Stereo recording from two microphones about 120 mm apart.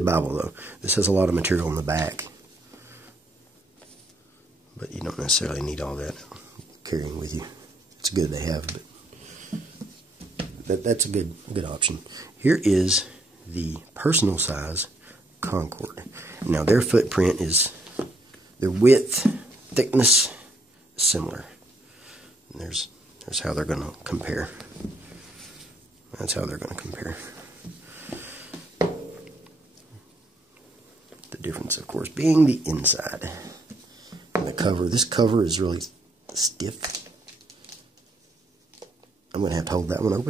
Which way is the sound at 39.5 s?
25° right (ahead or behind).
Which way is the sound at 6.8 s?
30° right (ahead or behind).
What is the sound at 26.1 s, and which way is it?
Speech, 5° right (ahead or behind).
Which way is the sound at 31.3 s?
20° right (ahead or behind).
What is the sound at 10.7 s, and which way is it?
Speech, 80° right.